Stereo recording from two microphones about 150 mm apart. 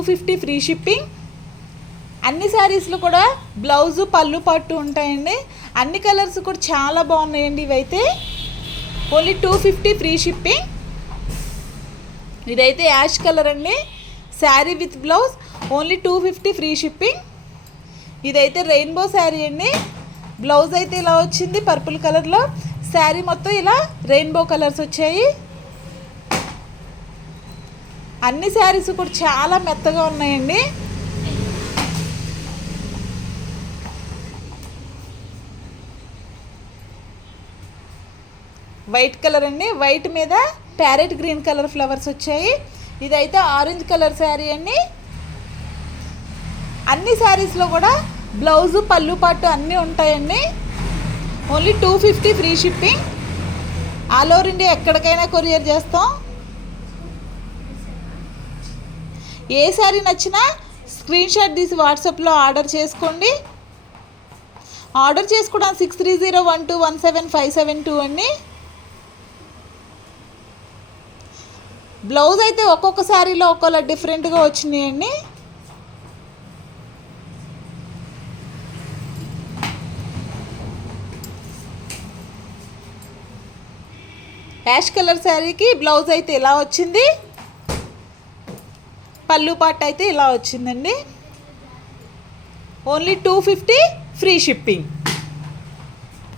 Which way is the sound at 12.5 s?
25° left (ahead or behind).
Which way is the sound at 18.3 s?
25° left (ahead or behind).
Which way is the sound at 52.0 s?
25° right (ahead or behind).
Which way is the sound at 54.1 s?
30° left (ahead or behind).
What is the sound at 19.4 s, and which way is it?
A woman's voice, 20° left (ahead or behind).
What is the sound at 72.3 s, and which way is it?
A woman's voice, 25° left (ahead or behind).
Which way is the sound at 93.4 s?
20° left (ahead or behind).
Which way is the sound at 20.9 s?
20° left (ahead or behind).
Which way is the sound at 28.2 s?
25° left (ahead or behind).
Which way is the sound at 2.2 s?
25° left (ahead or behind).